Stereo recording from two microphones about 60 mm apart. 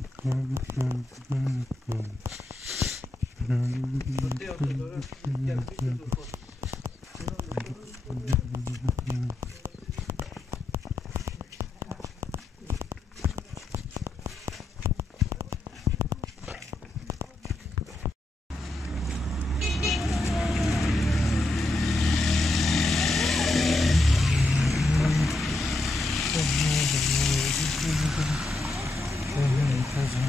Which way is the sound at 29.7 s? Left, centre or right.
Right.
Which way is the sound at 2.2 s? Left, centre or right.
Right.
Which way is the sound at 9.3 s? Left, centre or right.
Right.